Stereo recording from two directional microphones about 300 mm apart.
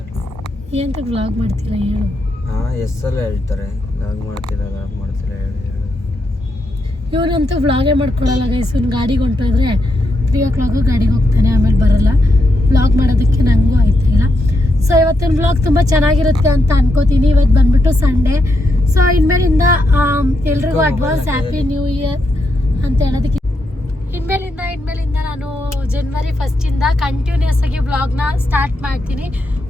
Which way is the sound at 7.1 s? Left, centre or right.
Centre.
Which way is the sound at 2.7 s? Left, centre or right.
Centre.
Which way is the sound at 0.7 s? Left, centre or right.
Right.